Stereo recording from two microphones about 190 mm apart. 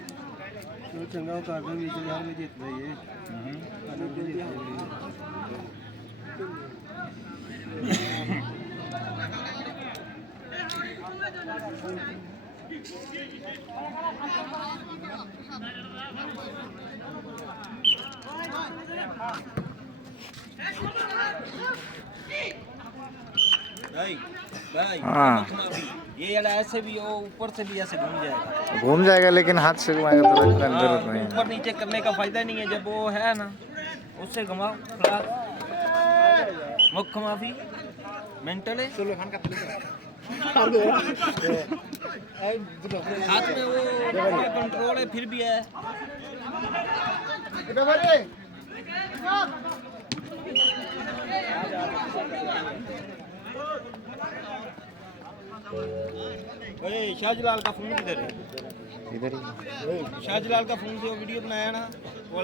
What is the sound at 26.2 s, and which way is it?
A man's voice, 35° right (ahead or behind).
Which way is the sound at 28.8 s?
15° left (ahead or behind).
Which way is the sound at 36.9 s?
10° left (ahead or behind).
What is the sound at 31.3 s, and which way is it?
Speech, centre (ahead or behind).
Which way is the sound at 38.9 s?
45° left (ahead or behind).